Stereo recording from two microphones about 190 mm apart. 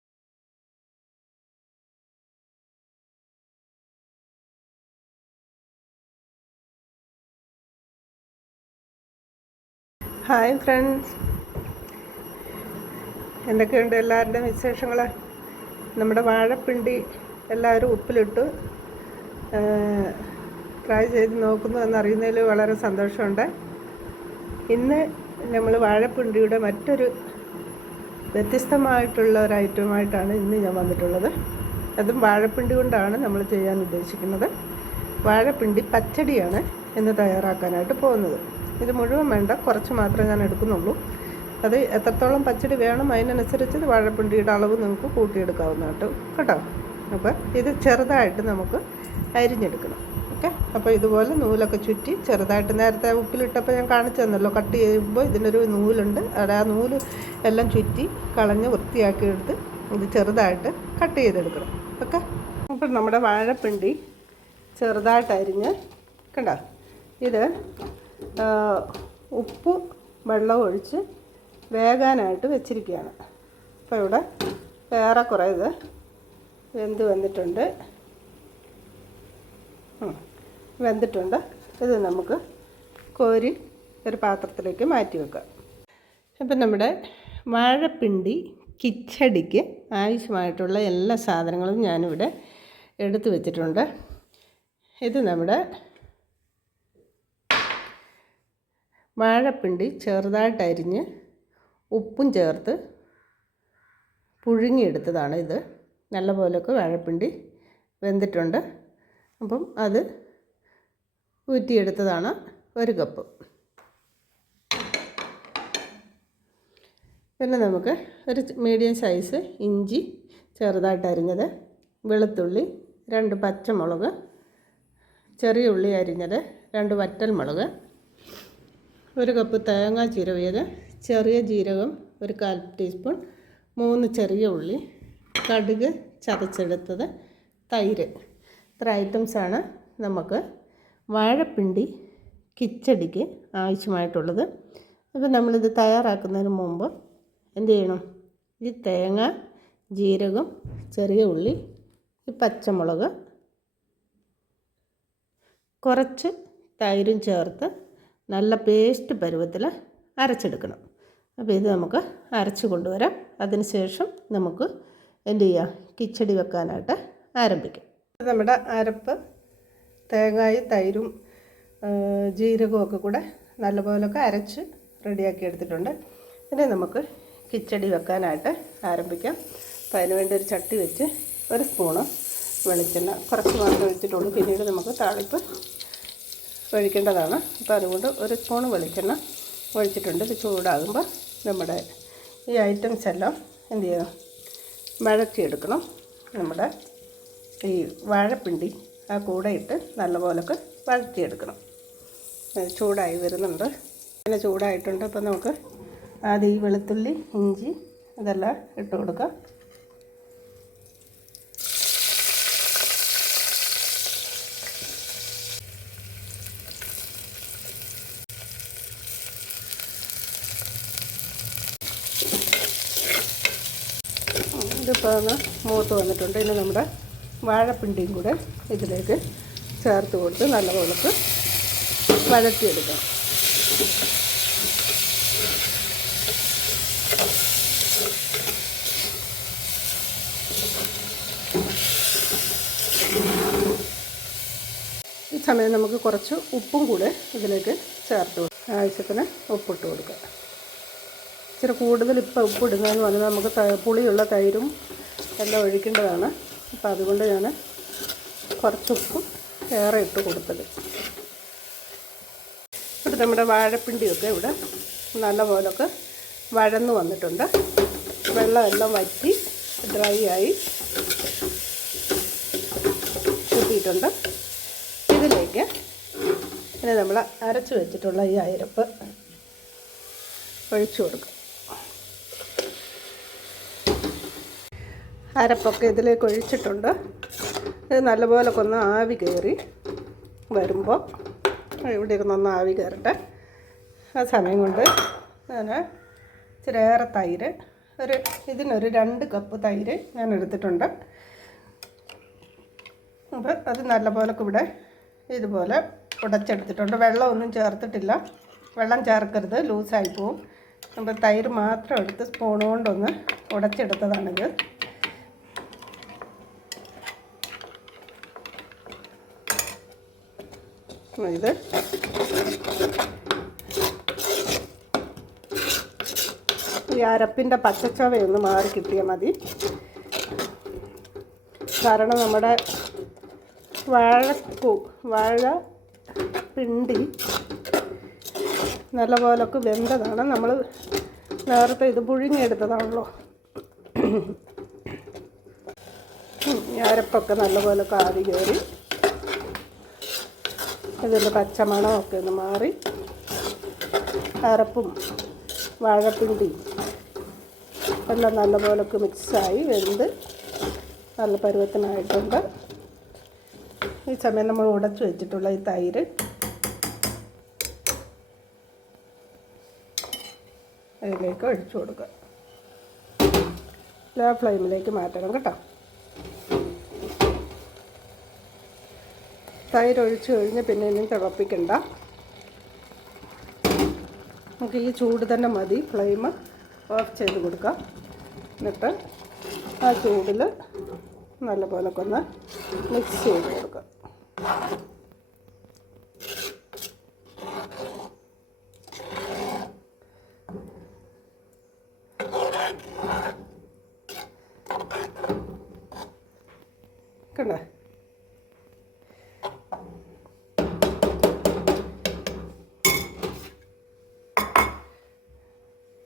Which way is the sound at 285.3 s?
5° left (ahead or behind).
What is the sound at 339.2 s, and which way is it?
Speech, 5° left (ahead or behind).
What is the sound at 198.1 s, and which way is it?
Speech, 5° left (ahead or behind).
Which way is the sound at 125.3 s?
10° left (ahead or behind).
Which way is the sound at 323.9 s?
35° left (ahead or behind).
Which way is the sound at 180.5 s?
10° left (ahead or behind).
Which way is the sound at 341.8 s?
10° left (ahead or behind).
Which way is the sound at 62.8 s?
5° left (ahead or behind).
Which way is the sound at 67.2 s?
10° left (ahead or behind).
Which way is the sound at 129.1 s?
Centre (ahead or behind).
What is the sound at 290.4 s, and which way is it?
A woman's voice, 10° left (ahead or behind).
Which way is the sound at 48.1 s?
5° right (ahead or behind).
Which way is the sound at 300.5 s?
5° left (ahead or behind).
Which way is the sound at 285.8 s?
5° left (ahead or behind).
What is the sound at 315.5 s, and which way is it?
Typing, 35° left (ahead or behind).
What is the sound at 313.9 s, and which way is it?
Speech, 25° left (ahead or behind).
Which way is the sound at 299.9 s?
Centre (ahead or behind).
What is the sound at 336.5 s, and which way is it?
Speech, 15° left (ahead or behind).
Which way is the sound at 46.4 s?
5° right (ahead or behind).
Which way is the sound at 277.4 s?
5° right (ahead or behind).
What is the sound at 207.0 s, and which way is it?
A woman's voice, 15° right (ahead or behind).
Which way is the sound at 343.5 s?
15° left (ahead or behind).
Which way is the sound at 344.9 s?
10° left (ahead or behind).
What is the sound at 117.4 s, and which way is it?
A woman's voice, 15° left (ahead or behind).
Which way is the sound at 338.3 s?
35° left (ahead or behind).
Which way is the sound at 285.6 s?
25° left (ahead or behind).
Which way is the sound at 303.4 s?
Centre (ahead or behind).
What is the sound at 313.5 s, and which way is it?
Speech, centre (ahead or behind).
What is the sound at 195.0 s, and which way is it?
Speech, 5° left (ahead or behind).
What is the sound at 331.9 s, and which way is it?
Speech, 10° left (ahead or behind).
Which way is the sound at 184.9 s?
5° left (ahead or behind).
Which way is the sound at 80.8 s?
5° left (ahead or behind).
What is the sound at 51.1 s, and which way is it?
Speech, centre (ahead or behind).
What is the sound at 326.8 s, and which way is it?
Speech, 10° left (ahead or behind).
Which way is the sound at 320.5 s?
30° left (ahead or behind).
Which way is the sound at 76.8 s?
5° left (ahead or behind).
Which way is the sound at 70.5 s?
15° left (ahead or behind).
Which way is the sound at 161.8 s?
10° left (ahead or behind).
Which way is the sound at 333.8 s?
5° left (ahead or behind).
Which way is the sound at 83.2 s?
5° left (ahead or behind).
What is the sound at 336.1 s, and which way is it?
Drawer open or close, 15° left (ahead or behind).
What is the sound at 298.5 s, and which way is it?
Cutlery, 10° right (ahead or behind).